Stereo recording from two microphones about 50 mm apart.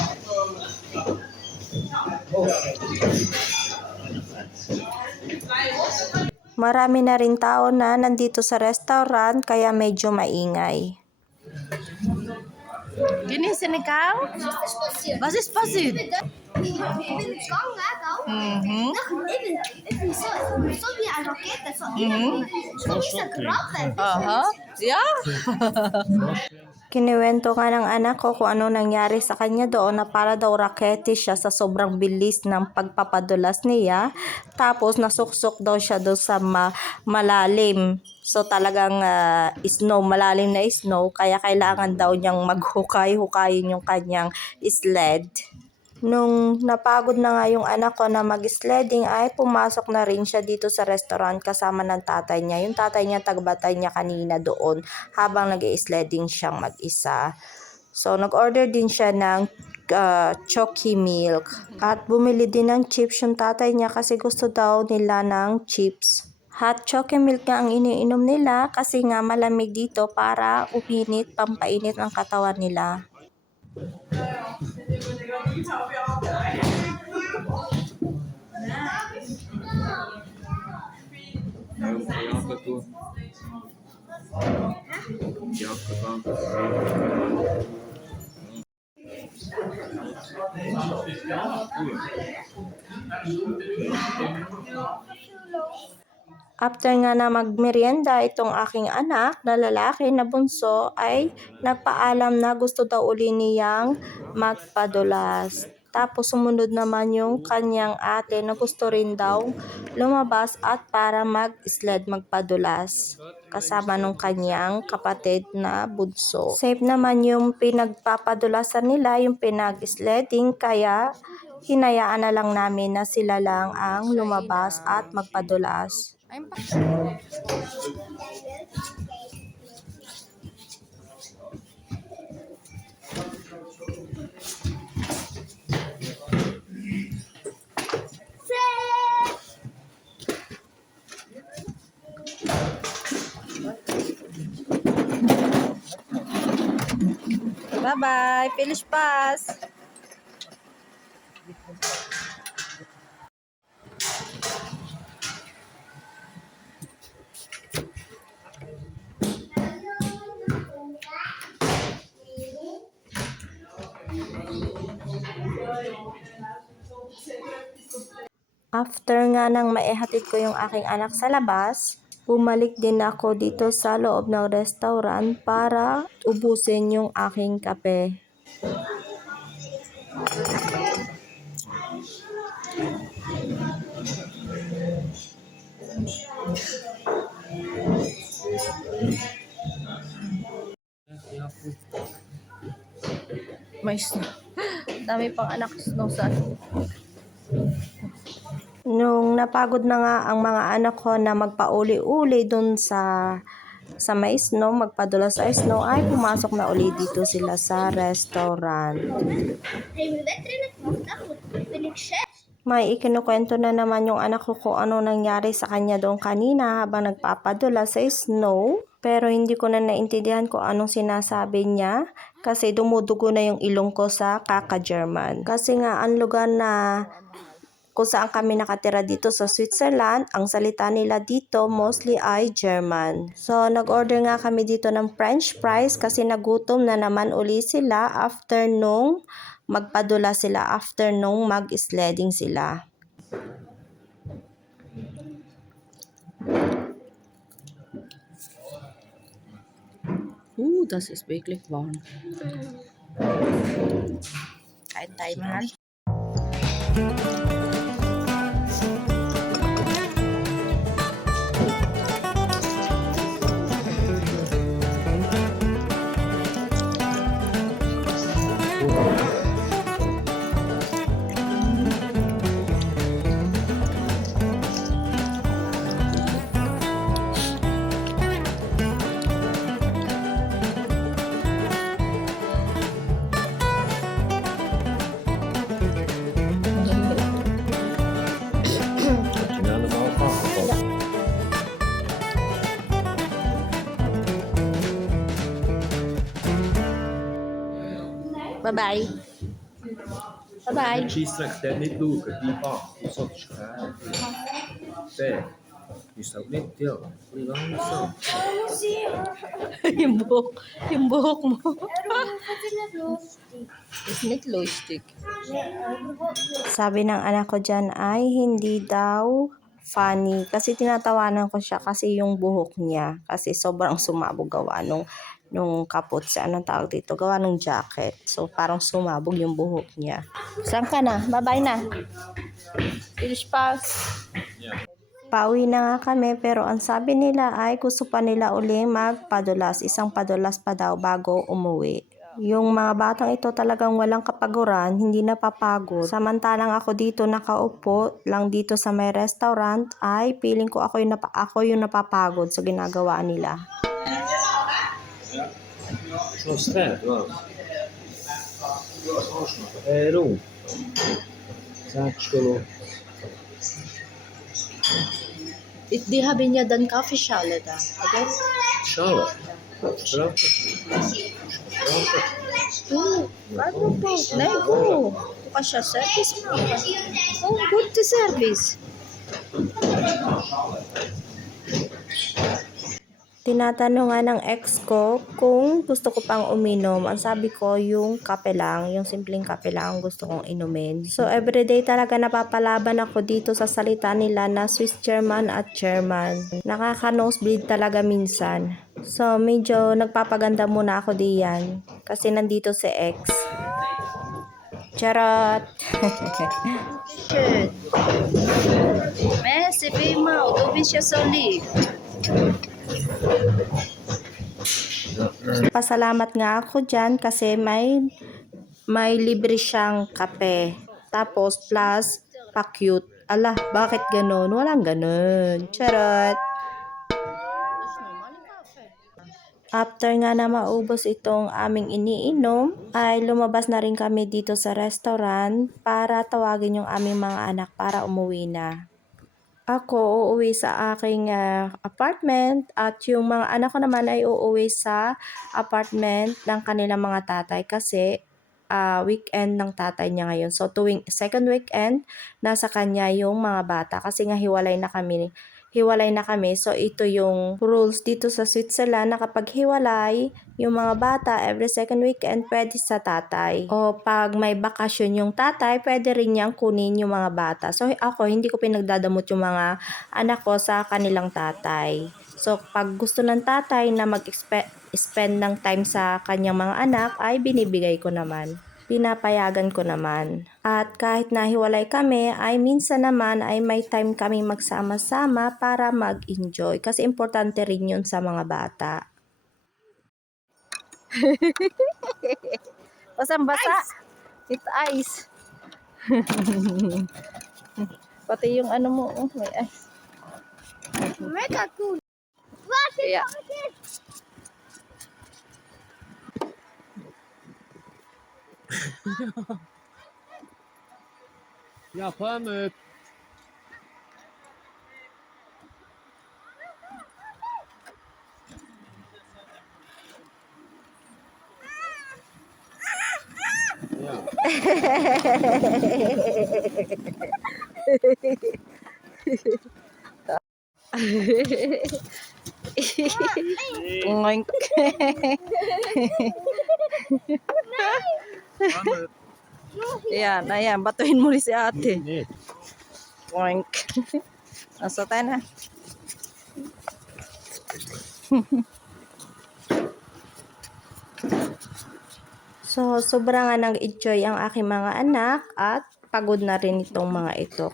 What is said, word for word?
Marami na rin tao na nandito sa restaurant kaya medyo maingay. Genießen ikaw? Was ist passiert? Ich bin schwanger, auch. Mhm. Ich bin so, so wie eine Rakete, so mhm. Eine Aha. Ja. Kiniwento nga ng anak ko kung ano nangyari sa kanya doon na para daw rakete siya sa sobrang bilis ng pagpapadulas niya. Tapos nasuksok daw siya doon sa ma malalim. So talagang uh, snow, malalim na snow. Kaya kailangan daw niyang maghukay-hukayin yung kanyang sled. Nung napagod na nga yung anak ko na mag-sledding ay pumasok na rin siya dito sa restaurant kasama ng tatay niya. Yung tatay niya tagbantay niya kanina doon habang nag-i-sledding siyang mag-isa. So nag-order din siya ng uh, Choki milk at bumili din ng chips yung tatay niya kasi gusto daw nila ng chips. Hot Choki milk nga ang iniinom nila kasi nga malamig dito para uminit, pampainit ang katawan nila. After nga na magmerienda itong aking anak na lalaki na bunso ay nagpaalam na gusto daw uli niyang magpadulas. Tapos sumunod naman yung kanyang ate na gusto rin daw lumabas at para mag-sled magpadulas kasama nung kanyang kapatid na bunso. Safe naman yung pinagpapadulasan nila, yung pinag-sledding, kaya hinayaan na lang namin na sila lang ang lumabas at magpadulas. I'm Bye-bye. Feliz Paz. After nga nang maihatid ko yung aking anak sa labas, bumalik din ako dito sa loob ng restaurant para ubusin yung aking kape. May snow. Dami pang anak snow sa Nung napagod na nga ang mga anak ko na magpauli-uli dun sa sa may snow, magpadulas sa snow, ay pumasok na uli dito sila sa restaurant. May ikinukwento na naman yung anak ko kung ano nangyari sa kanya doon kanina habang nagpapadulas sa snow. Pero hindi ko na naintindihan kung anong sinasabi niya kasi dumudugo na yung ilong ko sa kaka-German. Kasi nga ang lugar na kung saan kami nakatira dito sa Switzerland, ang salita nila dito mostly ay German. So, nag-order nga kami dito ng French fries kasi nagutom na naman uli sila after nung magpadula sila, after nung mag-sledding sila. Uh, das ist wirklich warm. Kain tayo, mahal. Bye bye. Bye bye. Registra nicht schauen, die Bach, die so schwer. Der ist auch nicht, ja. Hindi lang so. Yung buhok, yung buhok mo. It's not lustig. Sabi ng anak ko dyan ay hindi daw funny. Kasi tinatawanan ko siya kasi yung buhok niya. Kasi sobrang sumabog gawa nung, nung kapot sa anong tawag dito. Gawa nung jacket. So parang sumabog yung buhok niya. Saan ka na? Bye-bye na. Finish pass. Yeah. Pauwi na nga kami pero ang sabi nila ay gusto pa nila uling magpadulas. Isang padulas pa daw bago umuwi. Yung mga batang ito talagang walang kapaguran, hindi napapagod. Samantalang ako dito nakaupo lang dito sa may restaurant ay feeling ko ako yung, napa, ako yung napapagod sa ginagawa nila. Die haben ja dann Kaffeeschale da, oder? Schale? Ja. Oh, bravo po. Lego. Buka siya service mo. Oh, good to service. Tinatanungan ng ex ko kung gusto ko pang uminom. Ang sabi ko, yung kape lang, yung simpleng kape lang gusto kong inumin. So, everyday talaga napapalaban ako dito sa salita nila na Swiss German at German. Nakaka-nosebleed talaga minsan. So, medyo nagpapaganda muna ako diyan kasi nandito si ex. Charot! Merci, Pima. Du bist ja so lieb. Pasalamat nga ako dyan kasi may may libre siyang kape. Tapos plus pa-cute. Ala, bakit ganon? Walang ganon. Charot! After nga na maubos itong aming iniinom, ay lumabas na rin kami dito sa restaurant para tawagin yung aming mga anak para umuwi na. Ako uuwi sa aking uh, apartment at yung mga anak ko naman ay uuwi sa apartment ng kanilang mga tatay kasi uh, weekend ng tatay niya ngayon. So tuwing second weekend, nasa kanya yung mga bata kasi nga hiwalay na kami. Hiwalay na kami. So ito yung rules dito sa Switzerland na kapag hiwalay, yung mga bata every second weekend pwede sa tatay. O pag may bakasyon yung tatay, pwede rin niyang kunin yung mga bata. So ako, hindi ko pinagdadamot yung mga anak ko sa kanilang tatay. So pag gusto ng tatay na mag-spend ng time sa kanyang mga anak, ay binibigay ko naman. Pinapayagan ko naman. At kahit nahiwalay kami, ay minsan naman ay may time kami magsama-sama para mag-enjoy. Kasi importante rin yun sa mga bata. Basang-basa. It's ice. Pati yung ano mo, oh, may ice. Mega cool. Yeah. Ja, Pommes. Ja. Oink. Ayan, ayan. Batuhin muli si ate. Oink. Nasa tayo na. So, sobrang nga nag-enjoy ang aking mga anak at pagod na rin itong mga ito.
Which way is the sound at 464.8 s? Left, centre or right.
Left.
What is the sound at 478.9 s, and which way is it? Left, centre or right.
A woman's voice, left.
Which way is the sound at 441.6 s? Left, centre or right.
Left.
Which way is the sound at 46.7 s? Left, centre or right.
Left.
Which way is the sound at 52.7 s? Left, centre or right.
Left.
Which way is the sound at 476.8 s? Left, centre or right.
Centre.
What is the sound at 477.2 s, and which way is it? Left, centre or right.
Speech, left.